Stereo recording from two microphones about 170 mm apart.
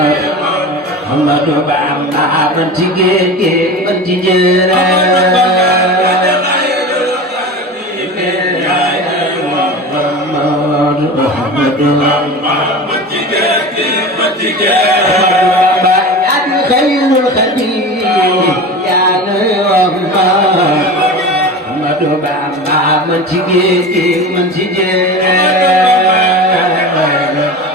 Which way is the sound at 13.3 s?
70° right (ahead or behind).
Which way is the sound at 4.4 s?
70° right (ahead or behind).